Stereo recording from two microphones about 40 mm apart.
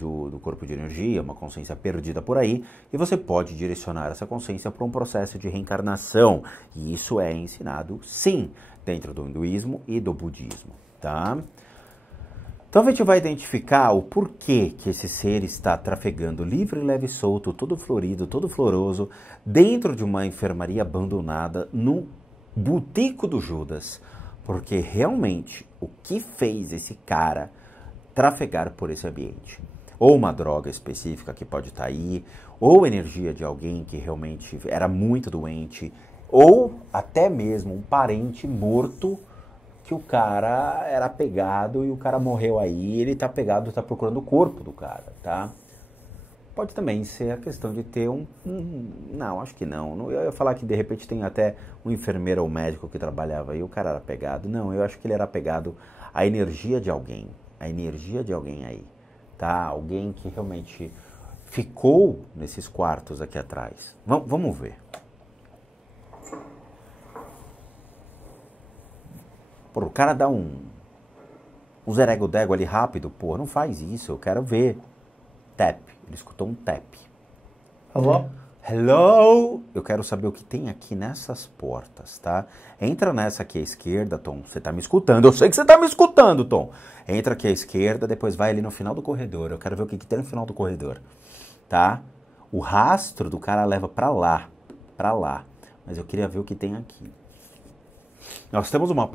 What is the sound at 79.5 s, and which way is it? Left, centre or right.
Speech, left.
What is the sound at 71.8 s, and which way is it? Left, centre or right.
Speech, left.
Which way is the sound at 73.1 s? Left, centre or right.
Left.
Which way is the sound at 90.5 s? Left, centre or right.
Left.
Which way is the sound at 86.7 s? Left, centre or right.
Left.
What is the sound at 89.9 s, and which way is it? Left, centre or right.
Speech, left.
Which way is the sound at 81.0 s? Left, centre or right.
Left.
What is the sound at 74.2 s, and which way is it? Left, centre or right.
Speech, left.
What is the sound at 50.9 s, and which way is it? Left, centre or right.
Speech, left.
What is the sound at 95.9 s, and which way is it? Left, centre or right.
Speech, left.